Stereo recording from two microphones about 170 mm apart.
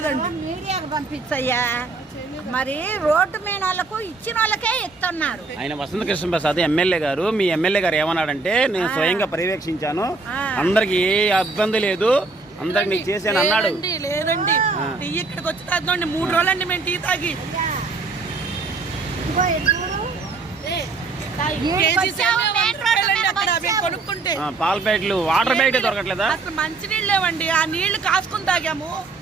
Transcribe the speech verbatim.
మీడియాకు పంపించయ్యా, మరి రోడ్డు మీద వాళ్ళకు ఇచ్చిన వాళ్ళకే ఇస్తున్నారు. ఆయన వసంత కృష్ణ ప్రసాద్ ఎమ్మెల్యే గారు, మీ ఎమ్మెల్యే గారు ఏమన్నాడంటే, నేను స్వయంగా పర్యవేక్షించాను, అందరికి ఏ ఇబ్బంది లేదు, అందరికి నీకు చేసాను అన్నాడు. లేదండి, టీ ఇక్కడికి వచ్చి తాగండి, మూడు రోజులండి మేము టీ తాగి. పాల ప్యాకెట్లు, వాటర్ ప్యాకెట్ దొరకట్లేదా? అసలు మంచి నీళ్ళు లేవండి, ఆ నీళ్లు కాసుకుని తాగాము.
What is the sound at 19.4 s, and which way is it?
Speech, 40° right (ahead or behind).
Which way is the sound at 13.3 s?
5° left (ahead or behind).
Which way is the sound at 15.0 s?
10° left (ahead or behind).